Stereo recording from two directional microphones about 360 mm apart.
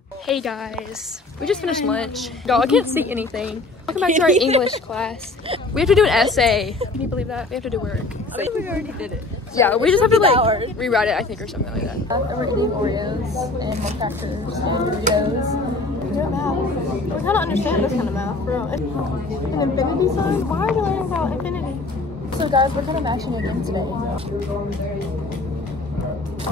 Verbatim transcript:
Hey guys, we just finished lunch. Y'all, I can't see anything. Welcome back to our English class. We have to do an essay. Can you believe that? We have to do work. I think we already did it. Yeah, we just have to like rewrite it, I think, or something like that. And we're eating Oreos and more crackers and Doritos. We do math. We kind of understand this kind of math, bro. An infinity sign? Why are we learning about infinity? So guys, what kind of action are you doing today?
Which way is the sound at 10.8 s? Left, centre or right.
Centre.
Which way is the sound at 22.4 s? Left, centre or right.
Centre.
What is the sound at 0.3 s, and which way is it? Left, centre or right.
A woman's voice, centre.